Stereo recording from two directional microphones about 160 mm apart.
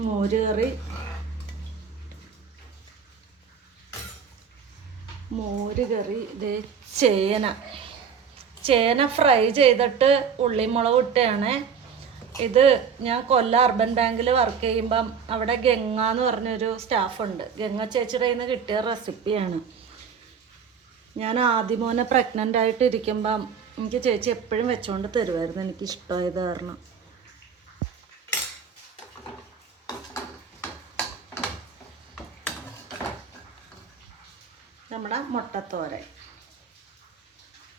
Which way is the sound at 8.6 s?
35° right (ahead or behind).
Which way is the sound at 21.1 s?
35° right (ahead or behind).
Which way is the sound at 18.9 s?
35° right (ahead or behind).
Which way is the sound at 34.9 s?
45° right (ahead or behind).